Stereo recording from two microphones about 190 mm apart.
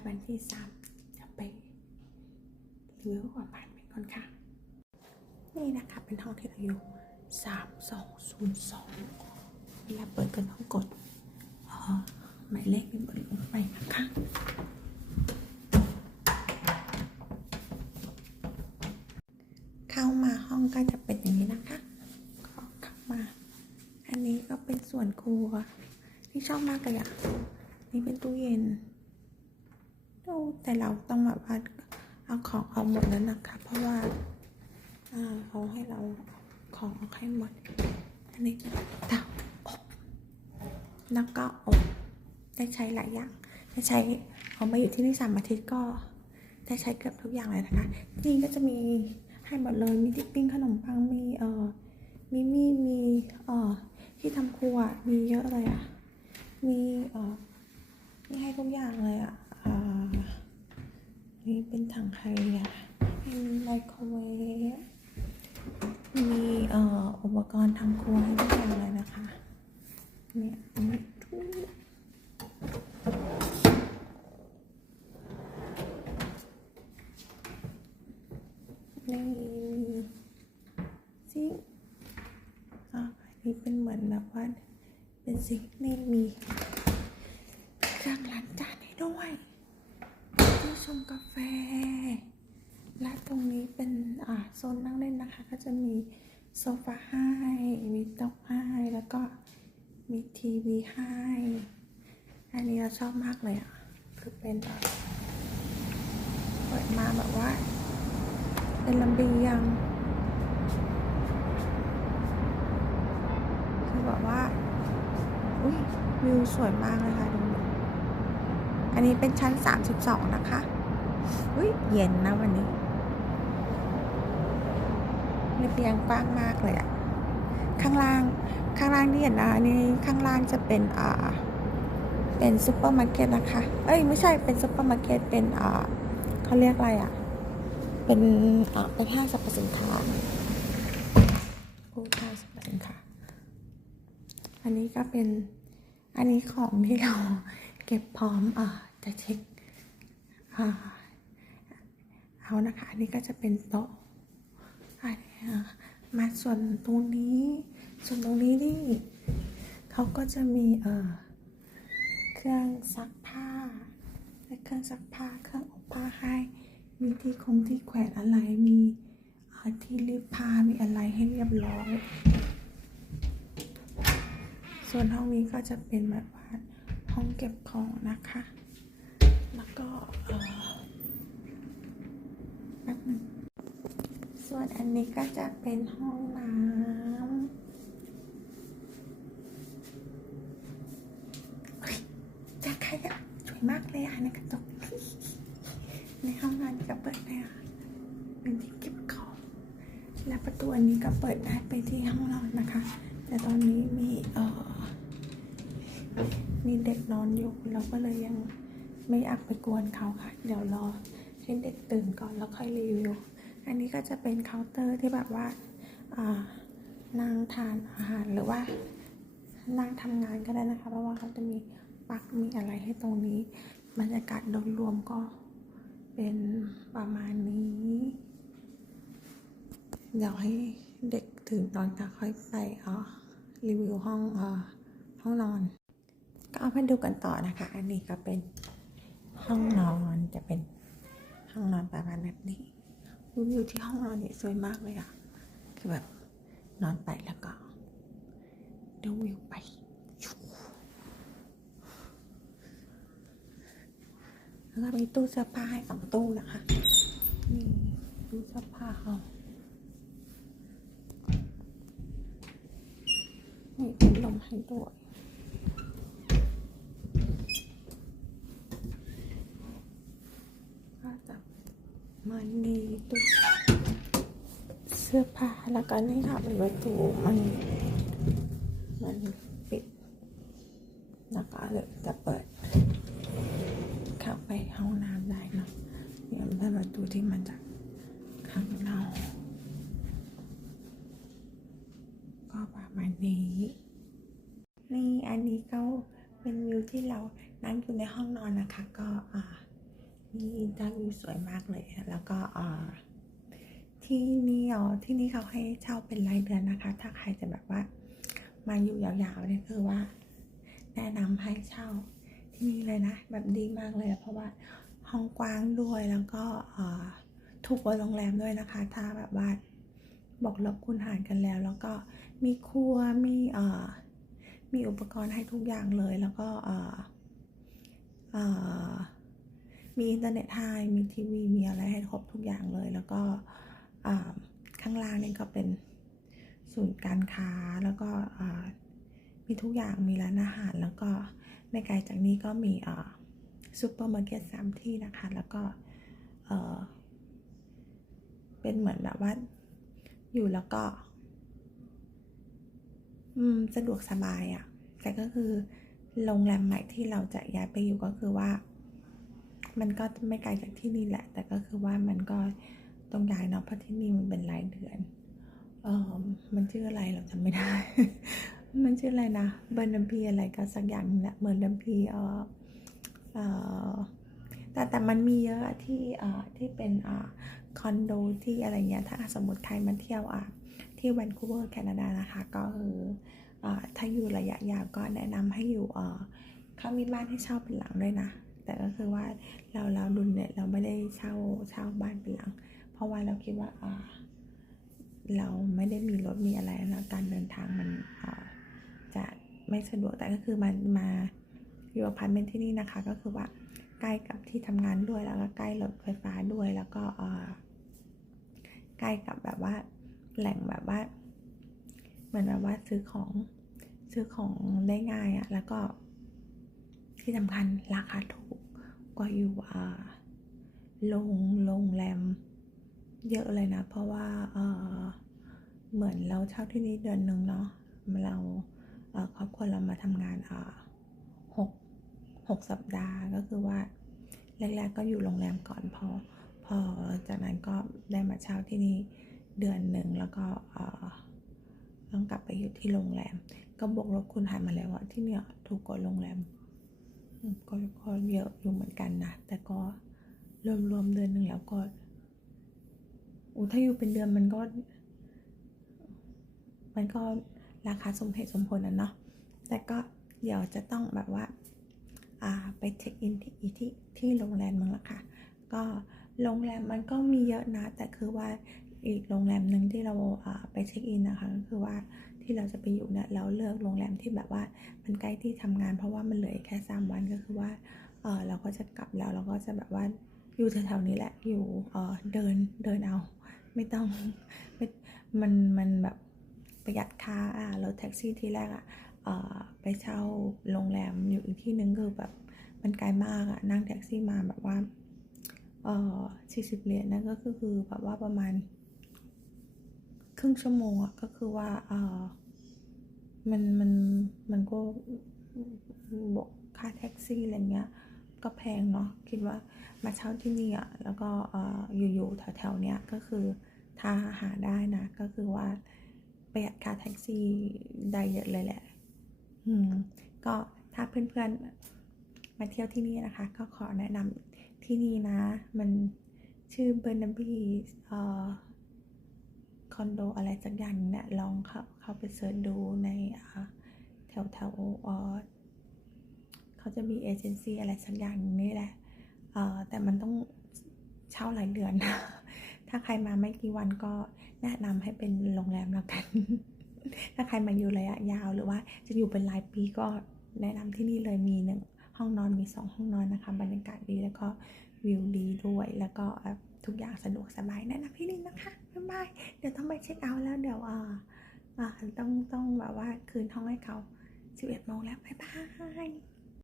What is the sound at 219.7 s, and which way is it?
A woman's voice, 5° left (ahead or behind).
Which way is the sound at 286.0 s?
15° left (ahead or behind).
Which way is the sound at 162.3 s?
10° left (ahead or behind).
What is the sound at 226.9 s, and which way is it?
A woman's voice, 10° right (ahead or behind).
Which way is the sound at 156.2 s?
Centre (ahead or behind).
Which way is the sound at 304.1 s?
15° left (ahead or behind).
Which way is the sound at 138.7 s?
25° left (ahead or behind).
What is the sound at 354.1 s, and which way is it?
Speech, 15° left (ahead or behind).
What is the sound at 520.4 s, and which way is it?
A woman's voice, 15° left (ahead or behind).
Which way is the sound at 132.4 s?
Centre (ahead or behind).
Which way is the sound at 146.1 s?
10° left (ahead or behind).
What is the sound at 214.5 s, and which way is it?
A woman's voice, 10° left (ahead or behind).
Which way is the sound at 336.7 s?
10° left (ahead or behind).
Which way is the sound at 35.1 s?
15° left (ahead or behind).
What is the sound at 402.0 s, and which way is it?
Speech, 15° left (ahead or behind).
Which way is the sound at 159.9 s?
15° left (ahead or behind).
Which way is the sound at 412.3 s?
15° left (ahead or behind).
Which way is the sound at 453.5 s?
15° left (ahead or behind).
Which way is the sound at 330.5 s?
15° left (ahead or behind).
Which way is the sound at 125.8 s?
Centre (ahead or behind).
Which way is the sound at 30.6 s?
5° left (ahead or behind).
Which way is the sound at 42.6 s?
10° left (ahead or behind).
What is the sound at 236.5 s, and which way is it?
A woman's voice, 5° left (ahead or behind).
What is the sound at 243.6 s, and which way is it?
A woman's voice, centre (ahead or behind).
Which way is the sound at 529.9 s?
15° left (ahead or behind).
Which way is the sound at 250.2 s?
Centre (ahead or behind).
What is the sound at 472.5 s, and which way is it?
A woman's voice, 15° left (ahead or behind).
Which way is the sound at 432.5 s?
15° left (ahead or behind).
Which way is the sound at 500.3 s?
15° left (ahead or behind).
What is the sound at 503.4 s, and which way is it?
A woman's voice, 10° left (ahead or behind).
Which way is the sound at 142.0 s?
25° left (ahead or behind).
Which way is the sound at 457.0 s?
15° left (ahead or behind).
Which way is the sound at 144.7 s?
10° left (ahead or behind).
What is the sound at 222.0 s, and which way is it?
A woman's voice, centre (ahead or behind).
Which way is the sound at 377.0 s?
15° left (ahead or behind).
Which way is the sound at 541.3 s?
15° left (ahead or behind).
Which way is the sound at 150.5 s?
10° left (ahead or behind).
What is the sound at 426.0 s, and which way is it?
Speech, 15° left (ahead or behind).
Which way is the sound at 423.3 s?
15° left (ahead or behind).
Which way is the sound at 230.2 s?
5° right (ahead or behind).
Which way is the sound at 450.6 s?
15° left (ahead or behind).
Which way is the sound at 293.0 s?
5° left (ahead or behind).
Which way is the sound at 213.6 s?
10° left (ahead or behind).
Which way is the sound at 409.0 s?
15° left (ahead or behind).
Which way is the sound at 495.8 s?
15° left (ahead or behind).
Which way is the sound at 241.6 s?
Centre (ahead or behind).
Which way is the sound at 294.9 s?
15° left (ahead or behind).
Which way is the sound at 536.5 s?
10° left (ahead or behind).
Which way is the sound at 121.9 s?
5° right (ahead or behind).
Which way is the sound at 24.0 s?
Centre (ahead or behind).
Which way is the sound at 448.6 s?
15° left (ahead or behind).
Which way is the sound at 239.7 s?
5° left (ahead or behind).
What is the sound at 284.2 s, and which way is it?
Whispering, 5° left (ahead or behind).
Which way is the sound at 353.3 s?
25° left (ahead or behind).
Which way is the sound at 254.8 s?
5° left (ahead or behind).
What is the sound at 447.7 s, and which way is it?
Speech, 15° left (ahead or behind).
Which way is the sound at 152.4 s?
10° left (ahead or behind).